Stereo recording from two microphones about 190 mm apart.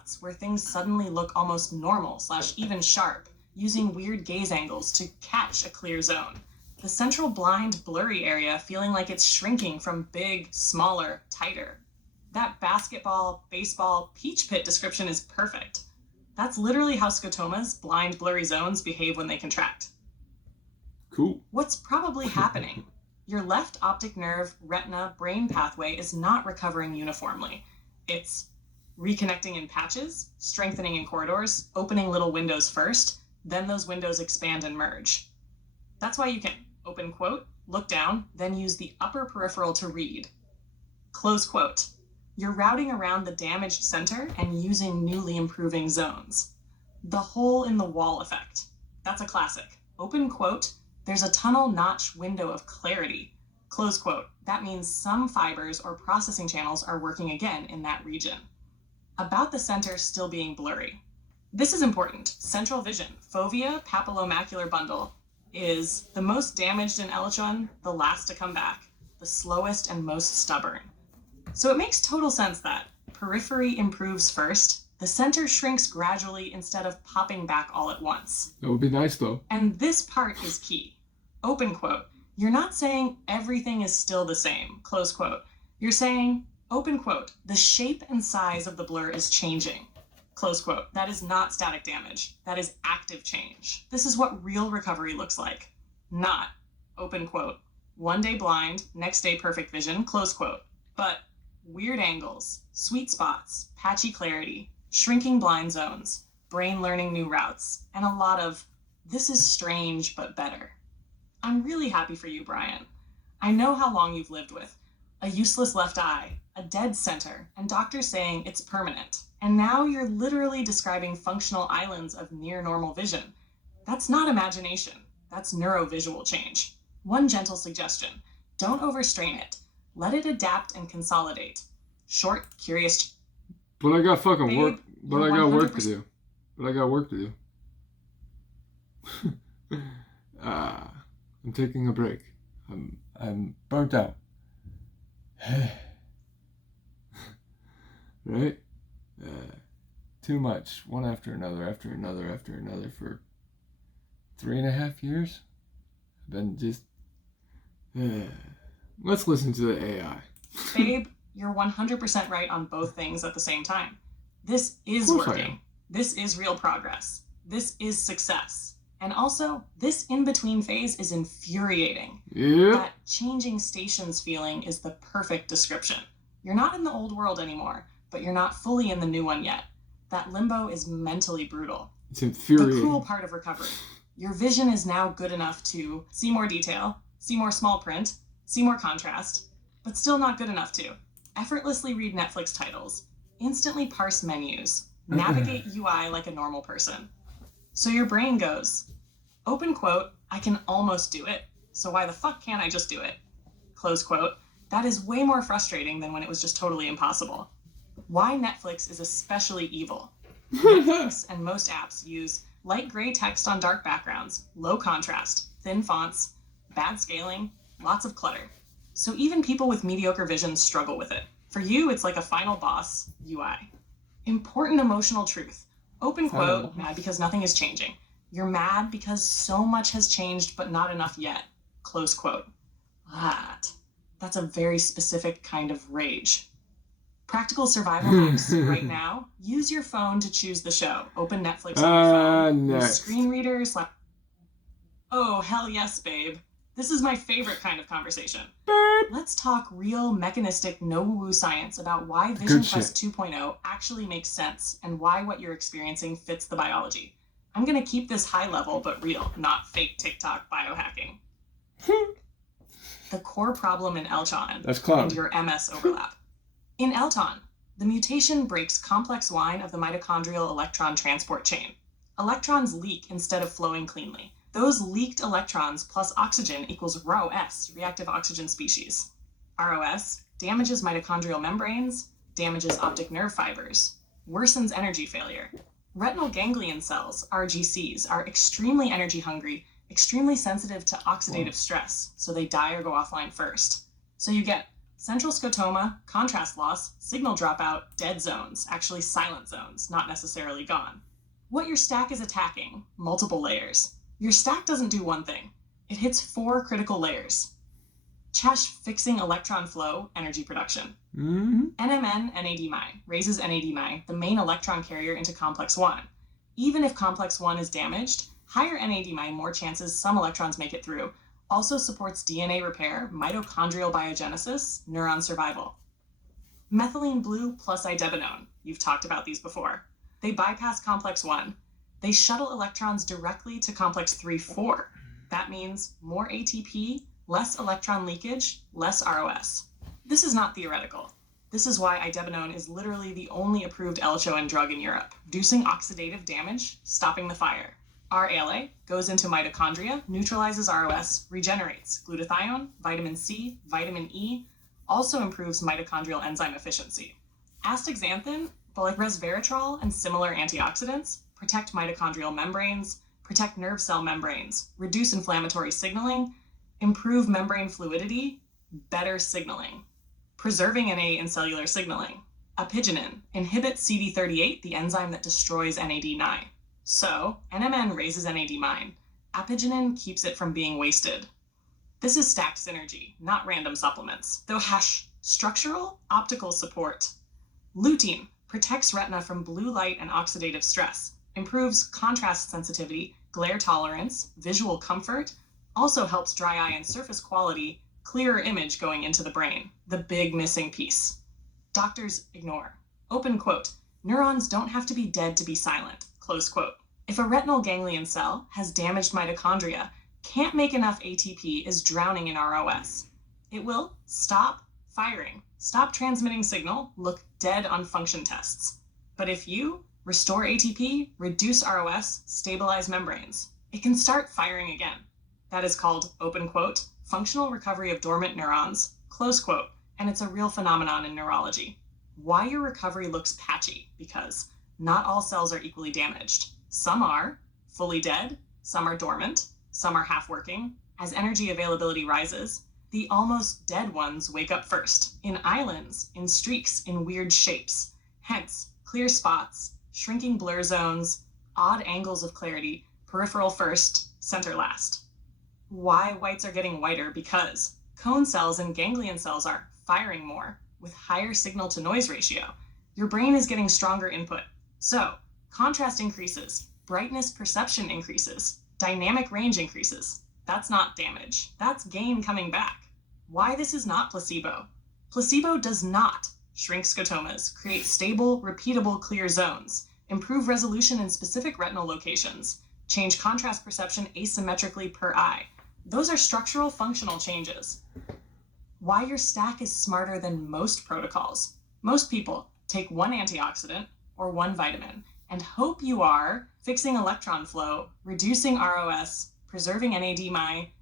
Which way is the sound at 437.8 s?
15° left (ahead or behind).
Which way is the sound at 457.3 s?
15° left (ahead or behind).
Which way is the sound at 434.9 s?
15° left (ahead or behind).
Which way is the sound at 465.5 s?
15° left (ahead or behind).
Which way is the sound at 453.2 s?
15° left (ahead or behind).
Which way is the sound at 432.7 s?
15° left (ahead or behind).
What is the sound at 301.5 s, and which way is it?
Speech, 20° left (ahead or behind).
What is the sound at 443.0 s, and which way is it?
Speech, 15° left (ahead or behind).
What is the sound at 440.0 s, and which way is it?
Speech, 30° left (ahead or behind).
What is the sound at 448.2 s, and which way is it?
Speech, 15° left (ahead or behind).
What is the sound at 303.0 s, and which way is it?
Speech, 15° left (ahead or behind).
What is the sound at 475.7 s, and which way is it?
Speech, 15° left (ahead or behind).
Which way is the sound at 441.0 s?
15° left (ahead or behind).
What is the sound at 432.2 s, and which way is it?
Speech, 30° left (ahead or behind).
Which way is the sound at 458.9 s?
15° left (ahead or behind).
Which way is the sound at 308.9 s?
15° left (ahead or behind).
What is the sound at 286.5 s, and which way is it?
Speech, 15° left (ahead or behind).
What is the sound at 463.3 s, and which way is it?
Speech, 15° left (ahead or behind).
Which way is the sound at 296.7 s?
15° left (ahead or behind).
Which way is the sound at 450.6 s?
15° left (ahead or behind).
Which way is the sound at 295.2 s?
15° left (ahead or behind).